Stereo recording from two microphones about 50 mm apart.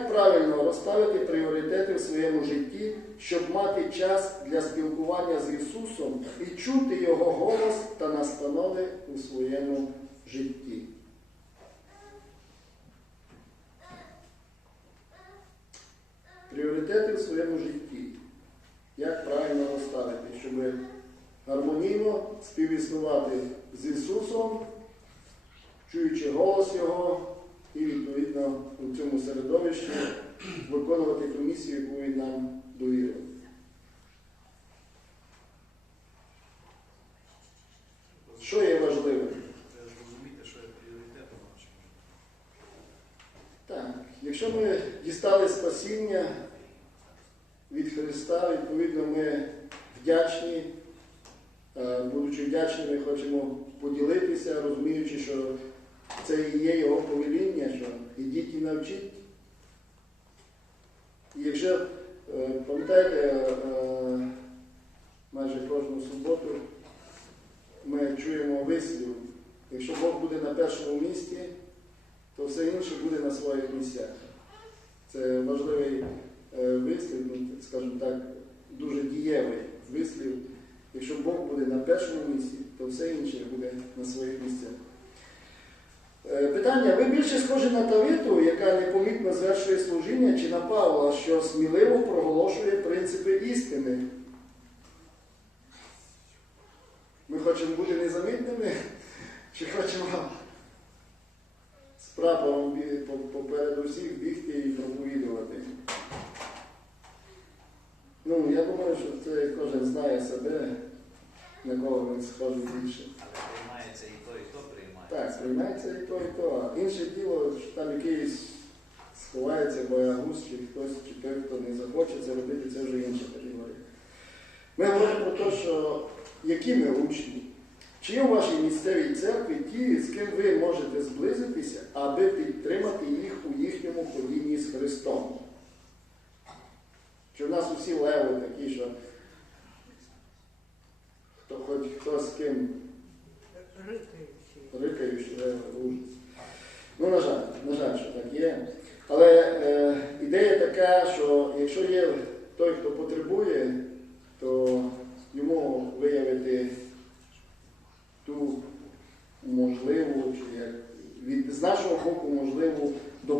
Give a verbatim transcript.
Правильно розставити пріоритети в своєму житті, щоб мати час для спілкування з Ісусом і чути Його голос та настанови у своєму житті. Пріоритети в своєму житті. Як правильно розставити, щоб гармонійно співіснувати з Ісусом, чуючи голос Його і, відповідно, у цьому середовищі виконувати ту місію, яку Він нам довірив. Що є важливим? Треба зрозуміти, що є пріоритетом нашим. Так. Якщо ми дістали спасіння від Христа, відповідно, ми вдячні, будучи вдячними, хочемо поділитися, розуміючи, що це і є Його повеління, що ідіть і навчіть. І якщо, пам'ятаєте, майже кожну суботу ми чуємо вислів, якщо Бог буде на першому місці, то все інше буде на своїх місцях. Це важливий вислів, скажімо так, дуже дієвий вислів. Якщо Бог буде на першому місці, то все інше буде на своїх місцях. Питання. Ви більше схожі на Тавиту, яка непомітно звершує служіння, чи на Павла, що сміливо проголошує принципи істини? Ми хочемо бути незамітними, чи хочемо з прапором попереду всіх бігти і проповідувати? Ну, я думаю, що це кожен знає себе, на кого він схожий більше. Але приймається і то, і то приймається. Так, приймається і то, і то. А інше діло, що там якийсь сховається боягуз, чи хтось, чи той, хто не захоче це робити, це вже інша категорія. Ми говоримо про те, що які ми учні. Чи є у вашій місцевій церкві ті, з ким ви можете зблизитися, аби підтримати їх у їхньому ходінні з Христом? Чи в нас усі леви такі, що хто хоч хто з ким рикаючи леви, ужас. Ну, на жаль, на жаль, що так є. Але е, ідея така, що якщо є той, хто потребує, то йому виявити ту можливу, чи як від, з нашого боку можливу допомогу.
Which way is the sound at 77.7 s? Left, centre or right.
Centre.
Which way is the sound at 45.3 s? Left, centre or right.
Centre.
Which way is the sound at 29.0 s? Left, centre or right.
Centre.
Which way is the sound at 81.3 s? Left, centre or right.
Centre.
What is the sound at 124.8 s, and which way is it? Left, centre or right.
Speech, centre.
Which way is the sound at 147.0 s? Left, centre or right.
Centre.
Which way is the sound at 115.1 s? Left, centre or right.
Centre.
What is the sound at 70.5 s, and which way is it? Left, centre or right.
A man's voice, centre.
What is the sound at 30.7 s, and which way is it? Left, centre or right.
A man's voice, left.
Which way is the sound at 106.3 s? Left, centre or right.
Centre.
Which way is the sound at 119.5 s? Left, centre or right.
Centre.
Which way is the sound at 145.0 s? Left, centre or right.
Centre.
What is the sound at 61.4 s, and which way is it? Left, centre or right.
A man's voice, centre.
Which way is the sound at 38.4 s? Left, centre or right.
Centre.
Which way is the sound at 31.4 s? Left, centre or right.
Centre.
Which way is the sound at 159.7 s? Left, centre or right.
Centre.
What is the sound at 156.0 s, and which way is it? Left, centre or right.
A man's voice, centre.